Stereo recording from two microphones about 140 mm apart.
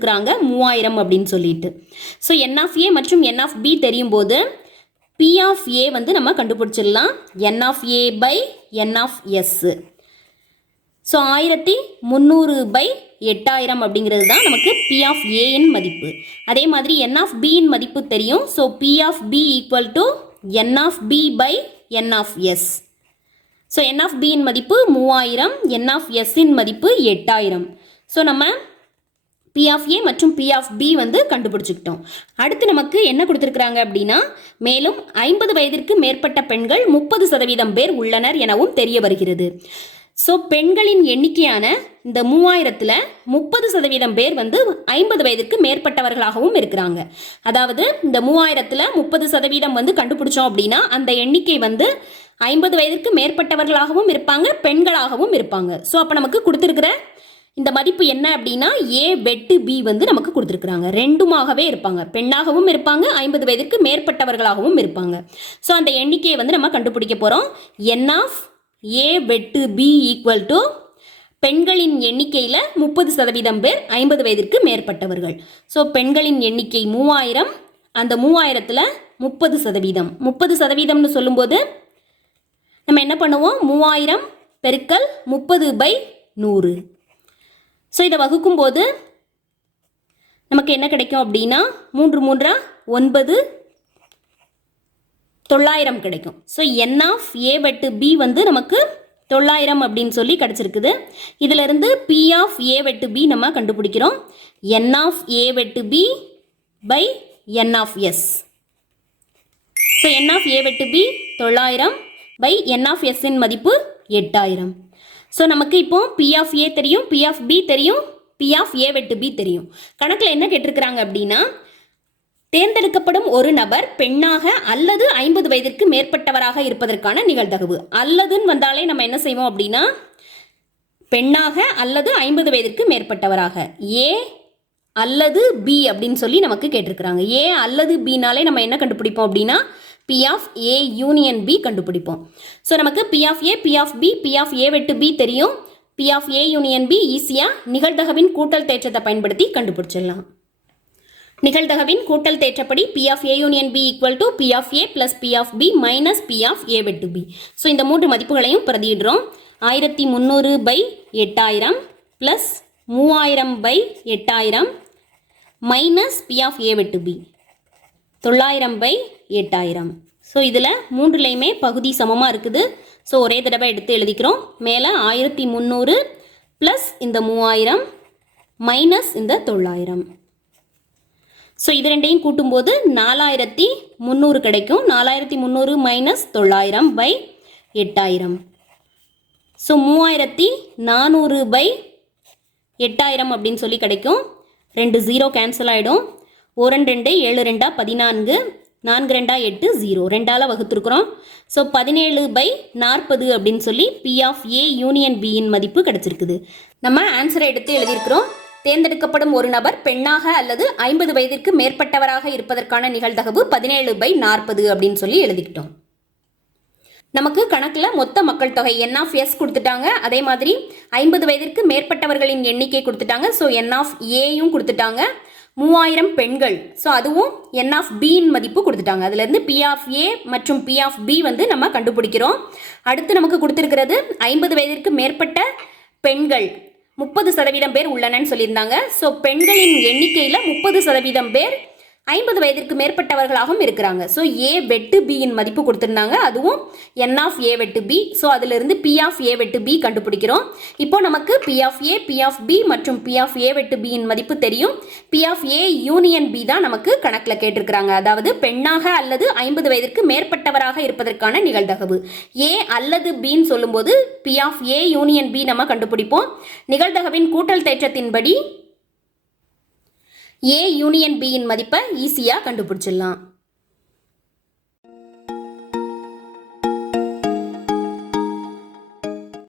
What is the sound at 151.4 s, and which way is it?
Speech, 50° left (ahead or behind).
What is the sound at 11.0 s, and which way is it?
A woman's voice, 35° left (ahead or behind).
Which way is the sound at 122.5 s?
55° left (ahead or behind).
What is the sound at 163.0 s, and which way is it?
A woman's voice, 40° left (ahead or behind).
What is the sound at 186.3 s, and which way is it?
A woman's voice, 45° left (ahead or behind).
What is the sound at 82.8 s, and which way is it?
A woman's voice, 45° left (ahead or behind).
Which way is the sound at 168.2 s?
40° left (ahead or behind).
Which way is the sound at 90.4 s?
45° left (ahead or behind).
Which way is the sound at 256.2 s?
20° left (ahead or behind).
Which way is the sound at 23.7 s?
45° left (ahead or behind).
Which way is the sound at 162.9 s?
35° left (ahead or behind).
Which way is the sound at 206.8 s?
35° left (ahead or behind).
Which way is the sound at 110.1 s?
45° left (ahead or behind).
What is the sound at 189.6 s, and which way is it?
A woman's voice, 45° left (ahead or behind).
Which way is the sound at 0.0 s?
45° left (ahead or behind).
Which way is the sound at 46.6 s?
45° left (ahead or behind).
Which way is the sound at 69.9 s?
40° left (ahead or behind).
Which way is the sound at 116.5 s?
45° left (ahead or behind).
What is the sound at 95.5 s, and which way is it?
A woman's voice, 45° left (ahead or behind).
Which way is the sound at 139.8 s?
30° left (ahead or behind).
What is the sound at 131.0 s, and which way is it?
A woman's voice, 45° left (ahead or behind).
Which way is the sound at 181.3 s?
45° left (ahead or behind).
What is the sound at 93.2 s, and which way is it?
Speech, 40° left (ahead or behind).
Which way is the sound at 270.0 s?
30° left (ahead or behind).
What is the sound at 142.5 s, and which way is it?
A woman's voice, 45° left (ahead or behind).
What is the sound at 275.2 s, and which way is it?
Music, 5° left (ahead or behind).